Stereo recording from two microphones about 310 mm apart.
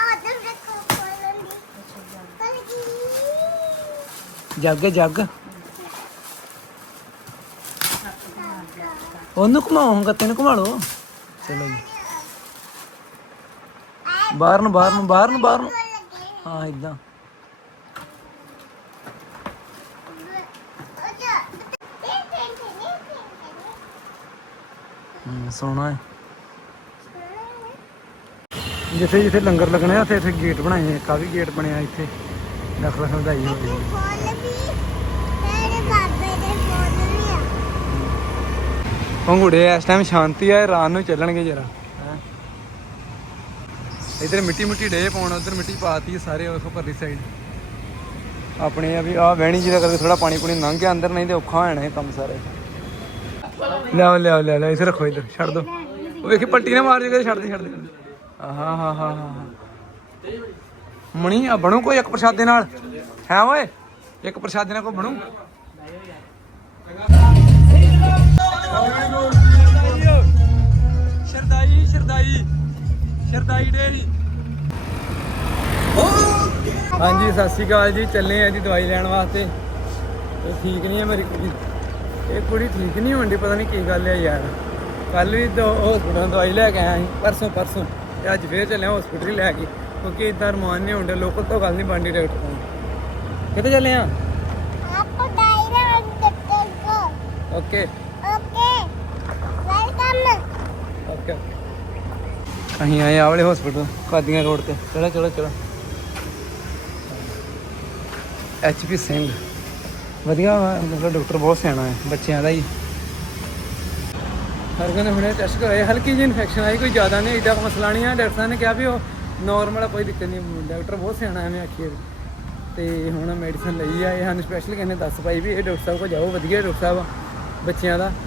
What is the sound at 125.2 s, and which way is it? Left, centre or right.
Speech, centre.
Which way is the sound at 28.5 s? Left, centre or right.
Centre.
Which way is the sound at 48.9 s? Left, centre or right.
Centre.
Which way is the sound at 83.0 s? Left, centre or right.
Centre.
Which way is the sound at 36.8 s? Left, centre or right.
Centre.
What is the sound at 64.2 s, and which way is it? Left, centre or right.
Speech, centre.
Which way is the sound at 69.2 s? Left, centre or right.
Centre.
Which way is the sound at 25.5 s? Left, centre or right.
Centre.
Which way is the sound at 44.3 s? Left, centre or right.
Centre.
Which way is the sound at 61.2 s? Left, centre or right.
Centre.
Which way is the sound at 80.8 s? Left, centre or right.
Centre.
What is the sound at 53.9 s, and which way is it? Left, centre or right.
Speech, centre.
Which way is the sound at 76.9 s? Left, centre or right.
Centre.